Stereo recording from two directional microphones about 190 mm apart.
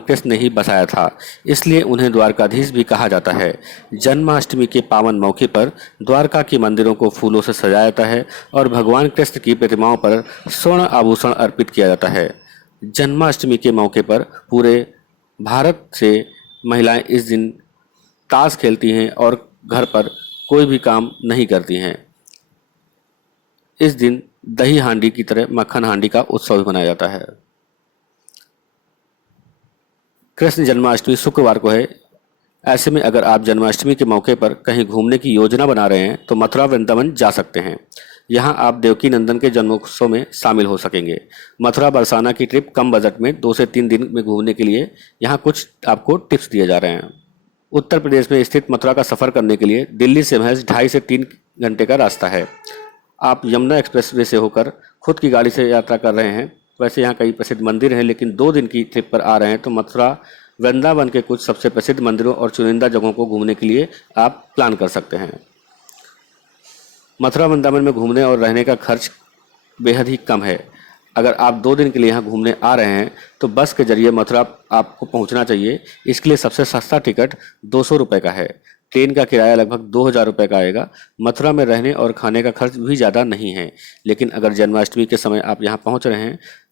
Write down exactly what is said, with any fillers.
कृष्ण ने ही बसाया था, इसलिए उन्हें द्वारकाधीश भी कहा जाता है। जन्माष्टमी के पावन मौके पर द्वारका के मंदिरों को फूलों से सजाया जाता है और भगवान कृष्ण की प्रतिमाओं पर स्वर्ण आभूषण अर्पित किया जाता है। जन्माष्टमी के मौके पर पूरे भारत से महिलाएं इस दिन ताश खेलती हैं और घर पर कोई भी काम नहीं करती हैं। इस दिन दही हांडी की तरह मक्खन हांडी का उत्सव भी मनाया जाता है। कृष्ण जन्माष्टमी शुक्रवार को है। ऐसे में अगर आप जन्माष्टमी के मौके पर कहीं घूमने की योजना बना रहे हैं तो मथुरा वृंदावन जा सकते हैं। यहाँ आप देवकी नंदन के जन्मोत्सव में शामिल हो सकेंगे। मथुरा बरसाना की ट्रिप कम बजट में दो से तीन दिन में घूमने के लिए यहाँ कुछ आपको टिप्स दिए जा रहे हैं। उत्तर प्रदेश में स्थित मथुरा का सफ़र करने के लिए दिल्ली से महज ढाई से तीन घंटे का रास्ता है। आप यमुना एक्सप्रेसवे से होकर खुद की गाड़ी से यात्रा कर रहे हैं। वैसे यहाँ कई प्रसिद्ध मंदिर हैं, लेकिन दो दिन की ट्रिप पर आ रहे हैं तो मथुरा वृंदावन के कुछ सबसे प्रसिद्ध मंदिरों और चुनिंदा जगहों को घूमने के लिए आप प्लान कर सकते हैं। मथुरा वृंदावन में घूमने और रहने का खर्च बेहद ही कम है। अगर आप दो दिन के लिए यहाँ घूमने आ रहे हैं तो बस के जरिए मथुरा आपको पहुँचना चाहिए। इसके लिए सबसे सस्ता टिकट दो सौ रुपये का है। ट्रेन का किराया लगभग दो हज़ार रुपये का आएगा। मथुरा में रहने और खाने का खर्च भी ज़्यादा नहीं है, लेकिन अगर जन्माष्टमी के समय आप यहाँ पहुँच रहे हैं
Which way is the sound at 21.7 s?
50° left (ahead or behind).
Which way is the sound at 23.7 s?
50° left (ahead or behind).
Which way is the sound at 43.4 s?
50° left (ahead or behind).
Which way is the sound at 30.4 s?
50° left (ahead or behind).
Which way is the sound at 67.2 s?
50° left (ahead or behind).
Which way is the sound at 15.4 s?
55° left (ahead or behind).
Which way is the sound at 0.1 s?
55° left (ahead or behind).